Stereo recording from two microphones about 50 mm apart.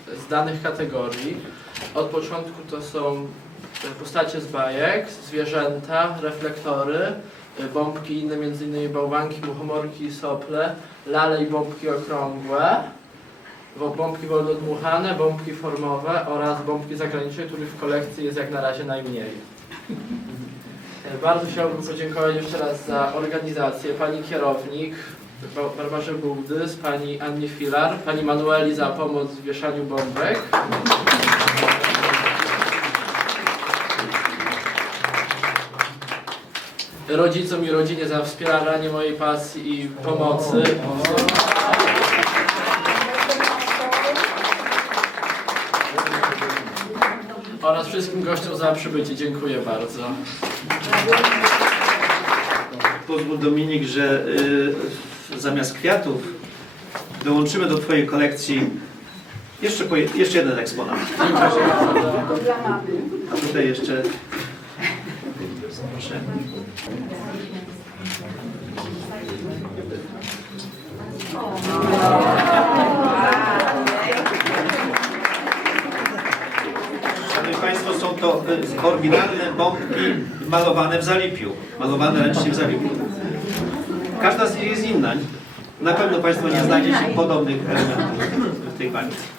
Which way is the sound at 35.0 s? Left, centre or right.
Right.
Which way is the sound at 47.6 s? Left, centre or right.
Centre.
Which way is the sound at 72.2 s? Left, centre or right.
Right.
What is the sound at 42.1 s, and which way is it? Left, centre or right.
Applause, centre.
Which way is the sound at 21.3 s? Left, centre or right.
Right.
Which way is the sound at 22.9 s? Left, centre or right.
Centre.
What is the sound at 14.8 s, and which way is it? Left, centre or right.
A man's voice, centre.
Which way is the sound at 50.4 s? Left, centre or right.
Left.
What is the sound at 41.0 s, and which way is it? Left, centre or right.
A man's voice, centre.